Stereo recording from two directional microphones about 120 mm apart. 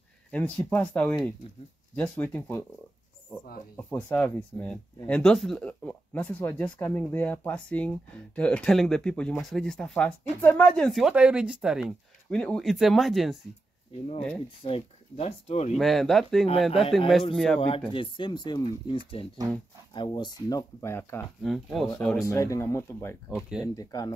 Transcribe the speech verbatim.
and she passed away, mm-hmm. just waiting for uh, for service, man. Yeah. And those nurses were just coming there, passing, mm. telling the people, you must register first. It's emergency. What are you registering? We, it's emergency. You know, yeah? It's like that story. Man, that thing, man, I, that thing I, messed I me up big time. The same, same instant, mm. I was knocked by a car. Mm. Oh, I, sorry, I was man. riding a motorbike. Okay. And the car knocked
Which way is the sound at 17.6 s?
45° left (ahead or behind).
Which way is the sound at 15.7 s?
Centre (ahead or behind).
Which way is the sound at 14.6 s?
55° left (ahead or behind).